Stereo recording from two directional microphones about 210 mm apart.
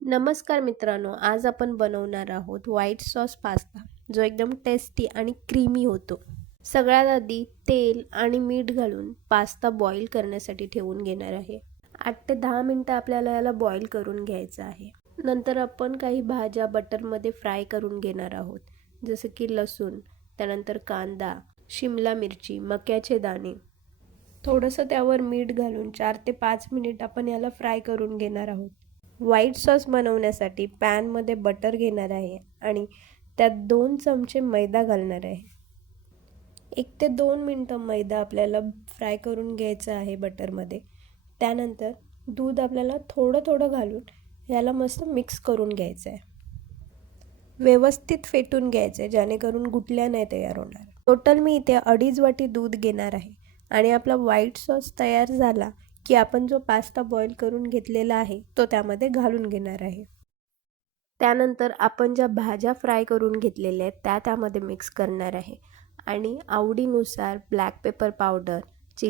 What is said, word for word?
नमस्कार मित्रांनो, आज आपण बनवणार आहोत व्हाईट सॉस पास्ता जो एकदम टेस्टी आणि क्रीमी होतो। सगळ्यात आधी तेल आणि मीठ घालून पास्ता बॉईल करण्यासाठी ठेवून घेणार आहे। आठ ते दहा मिनिटं आपल्याला याला बॉईल करून घ्यायचं आहे। नंतर आपण काही भाज्या बटरमध्ये फ्राय करून घेणार आहोत, जसे की लसूण, त्यानंतर कांदा, शिमला मिरची, मक्याचे दाणे। थोडंसं त्यावर मीठ घालून चार ते पाच मिनिट आपण याला फ्राय करून घेणार आहोत। व्हाईट सॉस बनवण्यासाठी पॅनमध्ये बटर घेणार आहे आणि त्यात दोन चमचे मैदा घालणार आहे। एक ते दोन मिनटं मैदा आपल्याला फ्राय करून घ्यायचा आहे बटरमध्ये। त्यानंतर दूध आपल्याला थोडं थोडं घालून याला मस्त मिक्स करून घ्यायचं आहे। व्यवस्थित फेटून घ्यायचं आहे जेणेकरून गुठल्या नाही तयार होणार। टोटल मी इथे अडीच वाटी दूध घेणार आहे आणि आपला व्हाईट सॉस तयार झाला की आपण जो पास्ता बॉईल करून घेतलेला आहे तो त्यामध्ये घालून घेणार आहे। त्यानंतर आपण ज्या भाज्या फ्राय करून घेतलेल्या आहेत त्या त्यामध्ये मिक्स करणार आहे आणि आवडीनुसार ब्लॅक पेपर पावडर, चिली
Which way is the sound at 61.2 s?
35° right (ahead or behind).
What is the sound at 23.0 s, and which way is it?
A woman's voice, 30° right (ahead or behind).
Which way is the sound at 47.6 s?
40° right (ahead or behind).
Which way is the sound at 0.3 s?
35° right (ahead or behind).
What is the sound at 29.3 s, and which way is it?
Speech, 45° right (ahead or behind).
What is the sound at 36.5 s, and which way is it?
Speech, 35° right (ahead or behind).